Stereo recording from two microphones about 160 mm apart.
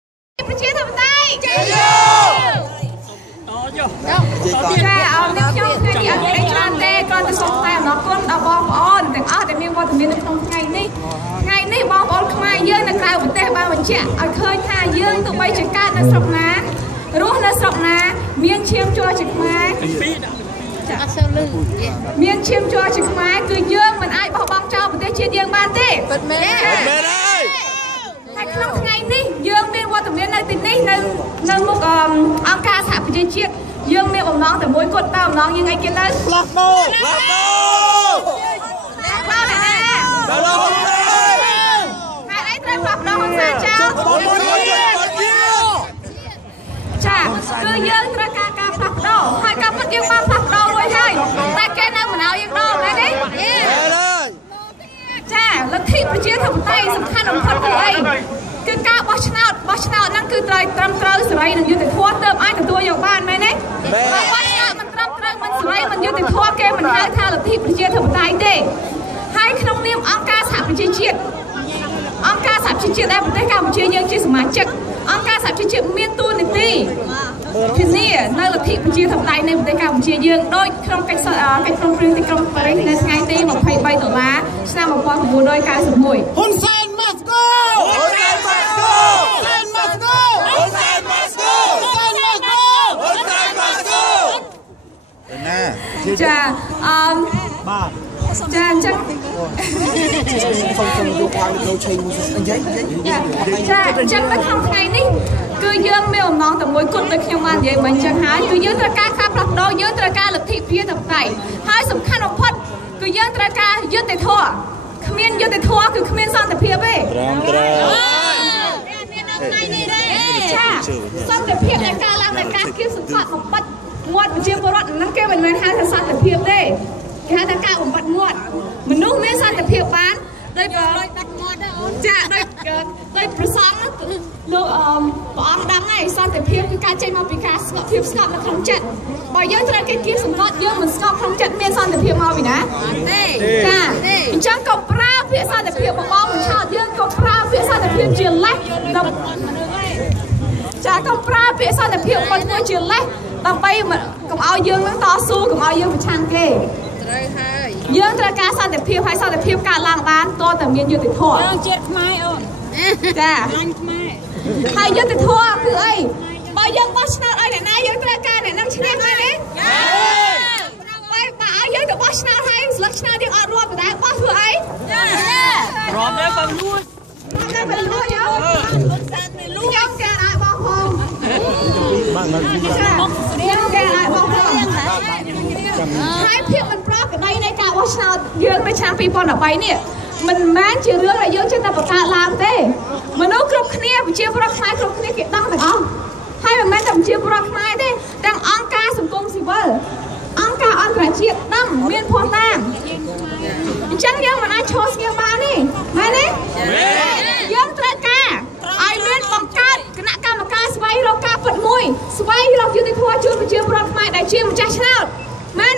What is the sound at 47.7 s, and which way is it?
Speech, 10° left (ahead or behind).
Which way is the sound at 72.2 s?
5° left (ahead or behind).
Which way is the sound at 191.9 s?
5° left (ahead or behind).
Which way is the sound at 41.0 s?
25° right (ahead or behind).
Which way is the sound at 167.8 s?
55° right (ahead or behind).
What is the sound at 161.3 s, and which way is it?
Speech, 25° left (ahead or behind).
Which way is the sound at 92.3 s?
30° left (ahead or behind).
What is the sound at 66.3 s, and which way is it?
A woman's voice, 5° left (ahead or behind).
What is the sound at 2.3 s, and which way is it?
Music, 60° left (ahead or behind).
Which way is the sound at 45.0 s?
25° right (ahead or behind).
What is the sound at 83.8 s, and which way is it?
A woman's voice, 5° left (ahead or behind).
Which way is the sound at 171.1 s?
60° right (ahead or behind).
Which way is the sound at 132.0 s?
60° right (ahead or behind).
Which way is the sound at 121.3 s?
35° right (ahead or behind).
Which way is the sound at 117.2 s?
45° right (ahead or behind).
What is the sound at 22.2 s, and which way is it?
Speech, 5° left (ahead or behind).